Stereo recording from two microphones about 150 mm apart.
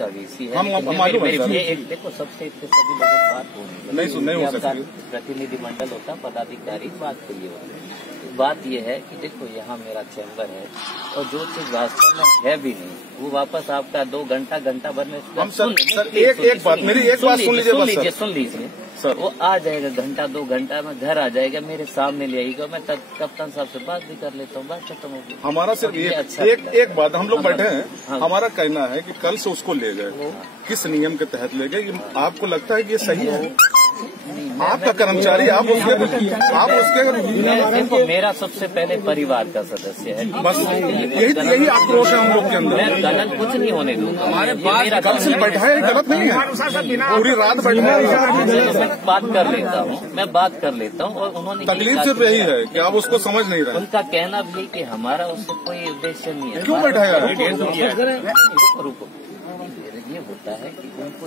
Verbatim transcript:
हम मालूम है एक देखो सबसे सभी लोगों की बात होगी नहीं नहीं हो सकती। प्रतिनिधिमंडल होता पदाधिकारी बात के लिए होता। बात यह है कि देखो यहाँ मेरा चैम्बर है और जो चीज वास्तव में है भी नहीं वो वापस आपका दो घंटा घंटा भर में हम सर, सर एक एक बात मेरी एक बात सुन लीजिए सुन लीजिए सुन लीजिए सर वो आ जाएगा घंटा दो घंटा में घर आ जाएगा मेरे सामने ले आएगा मैं कप्तान साहब से बात भी कर लेता हूँ बात खत्म होगी। हमारा सिर्फ ये अच्छा एक एक बात हम लोग बैठे हैं हाँ। हमारा कहना है कि कल से उसको ले जाए किस नियम के तहत ले गए आपको लगता है कि ये सही है? आपका कर्मचारी आप उसके आप उसके मेरा सबसे पहले परिवार का सदस्य है बस यही यही आक्रोश है हम लोग के अंदर। मैं गलत कुछ नहीं होने दूंगा हमारे बात कल से बैठा है गलत नहीं है पूरी रात बैठा है बात कर लेता हूँ मैं बात कर लेता हूँ और उन्होंने तकलीफ सिर्फ यही है कि आप उसको समझ नहीं रहे। उनका कहना भी कि हमारा उससे कोई उद्देश्य नहीं है। क्यों बैठाया? रुको ये होता है कि उनको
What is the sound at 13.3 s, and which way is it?
Speech, centre (ahead or behind).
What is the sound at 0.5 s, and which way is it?
A man's voice, 30° right (ahead or behind).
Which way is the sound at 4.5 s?
10° left (ahead or behind).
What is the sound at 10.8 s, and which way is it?
Speech, 25° left (ahead or behind).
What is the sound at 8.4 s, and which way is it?
Speech, 5° left (ahead or behind).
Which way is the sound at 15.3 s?
35° right (ahead or behind).